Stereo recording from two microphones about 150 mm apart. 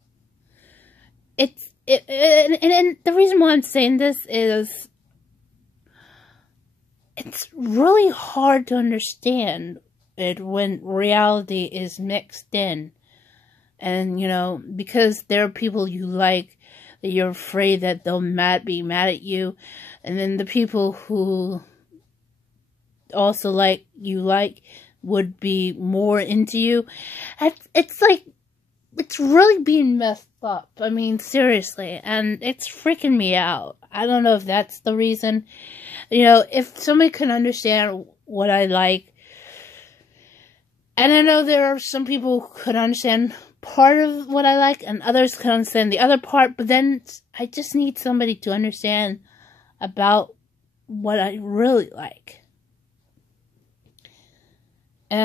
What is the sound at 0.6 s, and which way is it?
A woman's voice, 10° left (ahead or behind).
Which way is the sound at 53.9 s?
20° left (ahead or behind).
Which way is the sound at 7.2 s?
15° left (ahead or behind).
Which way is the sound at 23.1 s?
15° left (ahead or behind).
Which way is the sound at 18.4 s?
15° left (ahead or behind).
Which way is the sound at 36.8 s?
20° left (ahead or behind).